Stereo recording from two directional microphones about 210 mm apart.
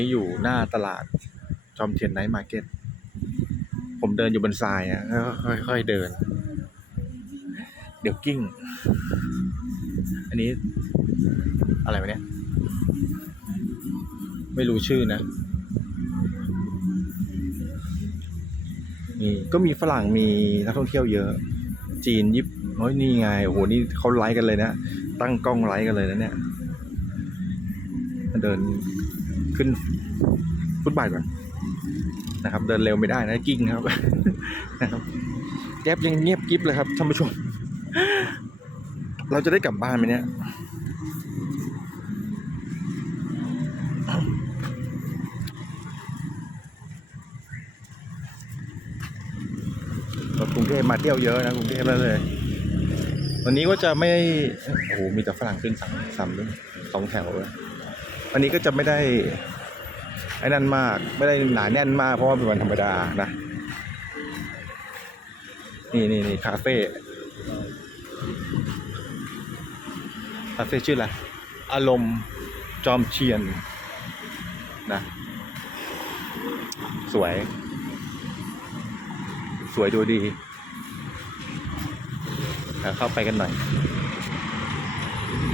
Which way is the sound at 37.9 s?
10° right (ahead or behind).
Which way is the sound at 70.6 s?
Centre (ahead or behind).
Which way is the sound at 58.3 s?
10° right (ahead or behind).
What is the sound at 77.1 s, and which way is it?
Speech, 15° right (ahead or behind).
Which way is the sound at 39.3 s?
5° right (ahead or behind).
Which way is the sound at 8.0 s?
10° right (ahead or behind).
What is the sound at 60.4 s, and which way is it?
A man's voice, 15° right (ahead or behind).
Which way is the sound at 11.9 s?
Centre (ahead or behind).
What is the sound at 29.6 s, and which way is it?
Speech, 15° right (ahead or behind).